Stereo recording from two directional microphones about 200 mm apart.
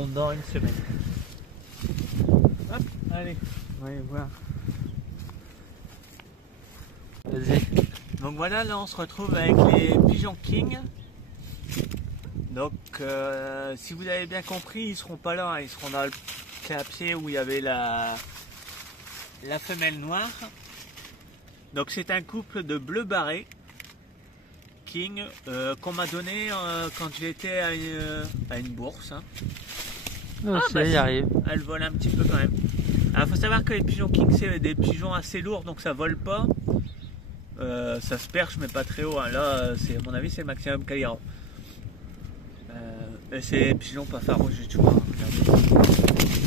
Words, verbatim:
Dans une semaine. Hop, allez, on va aller voir. Vas-y. Donc voilà, là on se retrouve avec les pigeons king. Donc euh, si vous avez bien compris, ils seront pas là, hein. Ils seront dans le clapier où il y avait la, la femelle noire. Donc c'est un couple de bleu barré king euh, qu'on m'a donné euh, quand j'étais à une, à une bourse. Hein. Oh, ah, bah, y arrive. Elle vole un petit peu quand même. Il faut savoir que les pigeons king c'est des pigeons assez lourds, donc ça vole pas. Euh, ça se perche mais pas très haut. Hein. Là, c'est à mon avis c'est le maximum qu'elle ira. Euh, et c'est des pigeons pas farouches du tout. Hein. Regardez.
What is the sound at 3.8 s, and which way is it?
Speech, 10° left (ahead or behind).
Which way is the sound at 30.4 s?
5° left (ahead or behind).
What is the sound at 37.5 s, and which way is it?
Speech, 5° right (ahead or behind).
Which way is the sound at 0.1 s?
20° right (ahead or behind).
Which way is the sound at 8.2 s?
15° left (ahead or behind).